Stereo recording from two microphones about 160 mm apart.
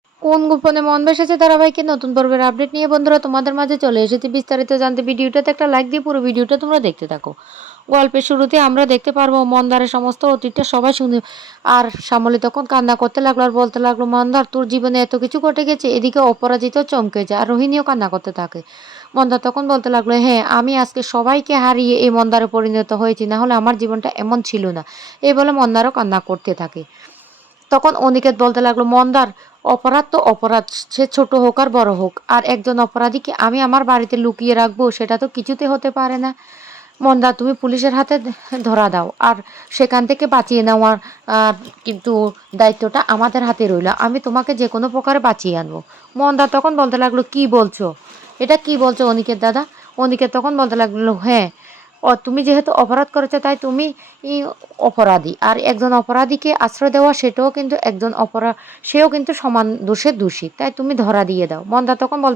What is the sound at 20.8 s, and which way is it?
Speech, 20° right (ahead or behind).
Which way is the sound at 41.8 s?
30° right (ahead or behind).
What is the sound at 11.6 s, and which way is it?
Speech, 25° right (ahead or behind).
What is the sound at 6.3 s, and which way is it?
Speech, 30° right (ahead or behind).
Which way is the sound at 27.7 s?
20° right (ahead or behind).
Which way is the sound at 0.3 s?
30° right (ahead or behind).